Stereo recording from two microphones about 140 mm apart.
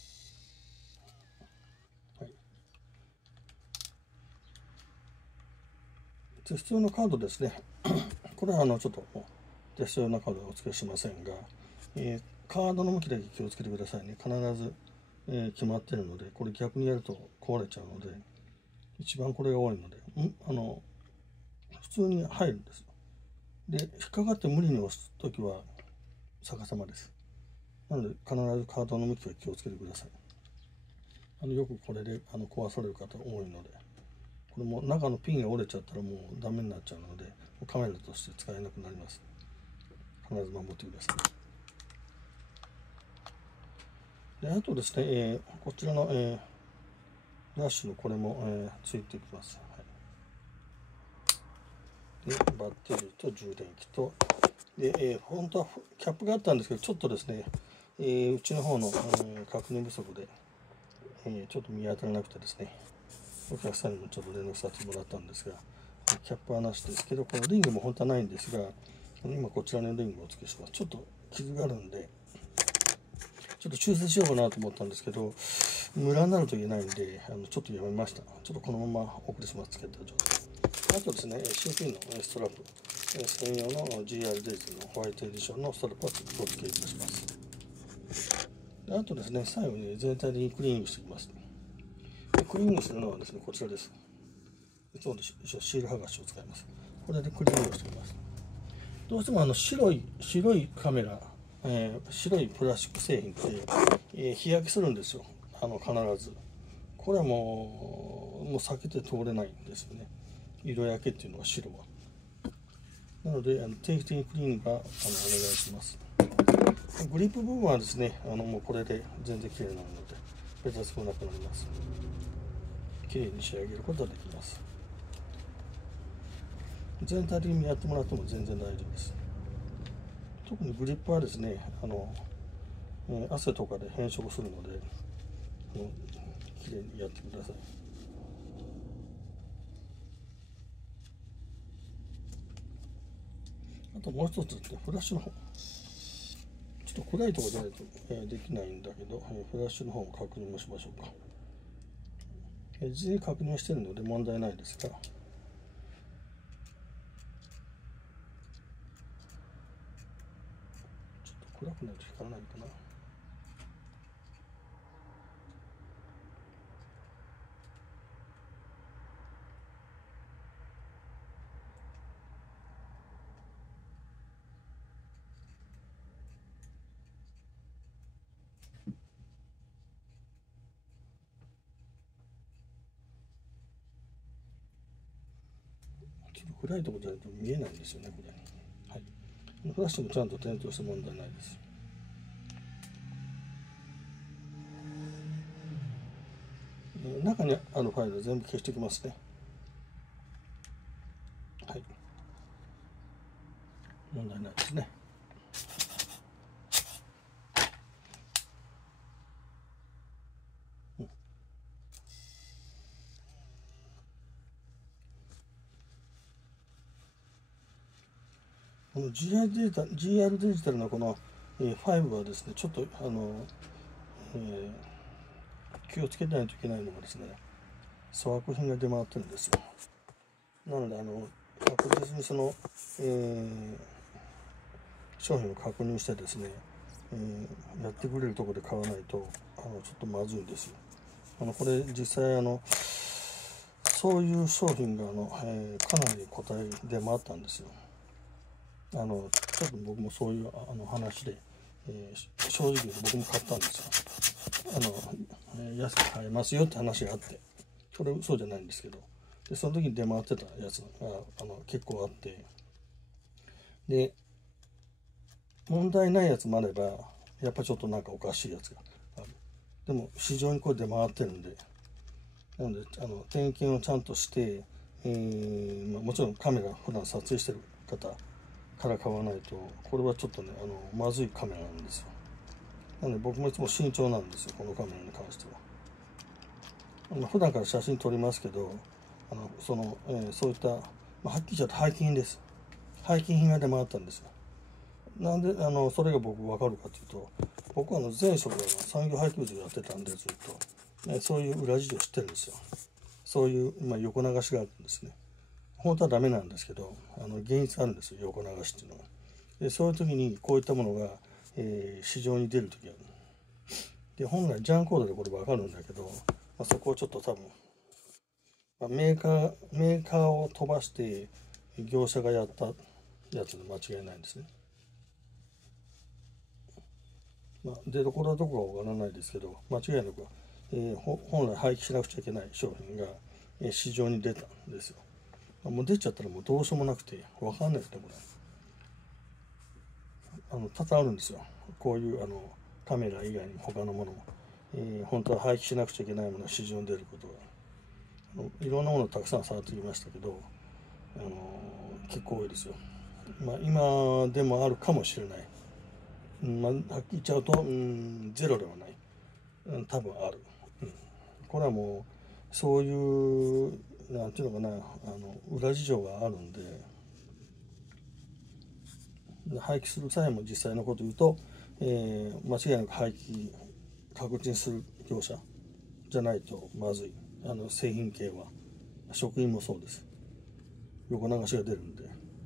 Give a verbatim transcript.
普通のカードですね。これはあのちょっと必要なカードはお付けしませんが、えー、カードの向きだけ気をつけてくださいね。必ず、えー、決まっているので、これ逆にやると壊れちゃうので、一番これが多いので、んあの普通に入るんですよ。で、引っかかって無理に押すときは逆さまです。なので、必ずカードの向きは気をつけてください。あのよくこれであの壊される方多いので、これも中のピンが折れちゃったらもうダメになっちゃうので、カメラとして使えなくなります。必ず守ってください。で、あとですね、えー、こちらの、えー、フラッシュのこれも、えー、ついてきます。はい、で、バッテリーと充電器と、で、えー、本当はキャップがあったんですけど、ちょっとですね、えー、うちの方の、えー、確認不足で、えー、ちょっと見当たらなくてですね、お客さんにもちょっと連絡させてもらったんですが、キャップはなしですけど、このリングも本当はないんですが、今こちらのリングをお付けします。ちょっと傷があるんで、ちょっと修正しようかなと思ったんですけど、ムラになると言えないんで、あのちょっとやめました。ちょっとこのまま送りします、つけた状態。あとですね、シーピー のストラップ、専用の ジーアール デイズのホワイトエディションのストラップをお付けいたします。であとですね、最後に全体的にクリーニングしていきます。クリーニングするのはですね、こちらです。いつもと一緒シール剥がしを使います。これでクリーニングしていきます。どうしてもあの白い、白いカメラ、えー、白いプラスチック製品って、えー、日焼けするんですよ。あの必ず。これはもう、もう避けて通れないんですよね。色焼けっていうのは白は。なので、あの定期的にクリーニングがあのお願いします。グリップ部分はですね、あのもうこれで全然綺麗なので、ベタつきもなくなります。綺麗に仕上げることができます。全体的にやってもらっても全然大丈夫です。特にグリップはですね、あの汗とかで変色するので、綺麗にやってください。あともう一つですね、フラッシュの方。ちょっと暗いところじゃないと、えー、できないんだけど、えー、フラッシュの方も確認もしましょうか。えー、事前に確認しているので問題ないですが、暗くないと光らないかな。ちょっと暗いところじゃないと見えないんですよね、これ。はい。フラッシュもちゃんと点灯して問題ないです。中にあるファイル全部消していきますね。はい。問題ないですね。 この ジーアール デジタル、ジーアール デジタルのこの、えー、ごはですね、ちょっとあの、えー、気をつけないといけないのがですね、粗悪品が出回ってるんですよ。なので、あの確実にその、えー、商品を確認してですね、えー、やってくれるところで買わないと、あのちょっとまずいんですよ。あのこれ実際あのそういう商品があの、えー、かなり個体出回ったんですよ。あのちょっと僕もそういうあの話で、えー、正直言うと僕も買ったんですよ。あの、えー、安く買えますよって話があって、これそうじゃないんですけど、でその時に出回ってたやつがあの結構あって、で問題ないやつもあればやっぱちょっとなんかおかしいやつがある。でも市場にこれ出回ってるんで、なのであの点検をちゃんとして、えーまあ、もちろんカメラ普段撮影してる方から買わないと、これはちょっとねあのまずいカメラなんですよ。なので僕もいつも慎重なんですよ、このカメラに関しては。普段から写真撮りますけど、あのその、えー、そういった、まあ、はっきり言っちゃうと廃棄品です。廃棄品が出回ったんですよ。なんであのそれが僕分かるかというと、僕はあの前職で産業廃棄物をやってたんでずっと、ね、そういう裏事情を知ってるんですよ。そういう、まあ、横流しがあるんですね。本当はダメなんですけど、あの現実あるんですよ、横流しっていうのは。でそういう時にこういったものが、えー、市場に出る時がある。で本来ジャンコードでこれ分かるんだけど、まあ、そこをちょっと多分、まあ、メーカーメーカーを飛ばして業者がやったやつで間違いないんですね。まあ、出どころはどこかわからないですけど、間違いなく、えー、本来廃棄しなくちゃいけない商品が、えー、市場に出たんですよ。もう出ちゃったらもうどうしようもなくて分かんないですね、これ。あの多々あるんですよ。こういうあのカメラ以外に他のものも、えー、本当は廃棄しなくちゃいけないものが市場に出ることが、あのいろんなものをたくさん触ってきましたけど、あの結構多いですよ。まあ、今でもあるかもしれない。まあ、はっきり言っちゃうと、うん、ゼロではない。うん、多分ある。うん、これはもうそういうなんていうのかな、あの裏事情があるんで、廃棄する際も実際のこと言うと、えー、間違いなく廃棄確認する業者じゃないとまずい。あの製品系は食品もそうです。横流しが出るんで。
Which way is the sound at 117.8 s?
25° right (ahead or behind).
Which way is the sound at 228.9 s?
5° right (ahead or behind).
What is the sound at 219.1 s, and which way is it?
Speech, 25° right (ahead or behind).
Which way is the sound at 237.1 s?
25° right (ahead or behind).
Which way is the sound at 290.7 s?
20° left (ahead or behind).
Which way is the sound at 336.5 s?
5° right (ahead or behind).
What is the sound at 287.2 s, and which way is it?
Speech, 20° right (ahead or behind).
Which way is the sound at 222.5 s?
20° right (ahead or behind).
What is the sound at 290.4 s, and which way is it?
Speech, 20° left (ahead or behind).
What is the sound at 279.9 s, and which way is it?
Speech, 20° right (ahead or behind).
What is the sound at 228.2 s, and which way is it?
Speech, 15° left (ahead or behind).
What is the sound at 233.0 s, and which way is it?
Speech, 20° right (ahead or behind).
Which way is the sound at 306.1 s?
25° right (ahead or behind).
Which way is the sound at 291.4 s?
20° right (ahead or behind).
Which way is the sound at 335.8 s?
25° right (ahead or behind).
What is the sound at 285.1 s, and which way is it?
Speech, 25° right (ahead or behind).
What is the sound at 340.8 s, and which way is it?
Speech, 25° right (ahead or behind).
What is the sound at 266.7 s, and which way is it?
Speech, 20° left (ahead or behind).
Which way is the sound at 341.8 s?
5° right (ahead or behind).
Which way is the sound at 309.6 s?
25° right (ahead or behind).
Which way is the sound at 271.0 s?
20° right (ahead or behind).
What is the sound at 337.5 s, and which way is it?
Speech, 20° right (ahead or behind).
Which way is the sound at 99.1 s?
40° right (ahead or behind).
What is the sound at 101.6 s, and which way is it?
Speech, 20° right (ahead or behind).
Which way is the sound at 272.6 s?
20° right (ahead or behind).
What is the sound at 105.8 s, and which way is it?
Speech, 20° right (ahead or behind).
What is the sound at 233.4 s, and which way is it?
Speech, 5° right (ahead or behind).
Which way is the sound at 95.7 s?
25° right (ahead or behind).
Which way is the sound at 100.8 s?
35° right (ahead or behind).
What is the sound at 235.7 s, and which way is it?
Speech, 5° right (ahead or behind).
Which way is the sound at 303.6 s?
25° right (ahead or behind).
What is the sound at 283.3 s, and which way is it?
Speech, 20° right (ahead or behind).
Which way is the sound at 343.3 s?
15° right (ahead or behind).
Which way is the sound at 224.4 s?
20° right (ahead or behind).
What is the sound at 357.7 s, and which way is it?
Speech, 5° right (ahead or behind).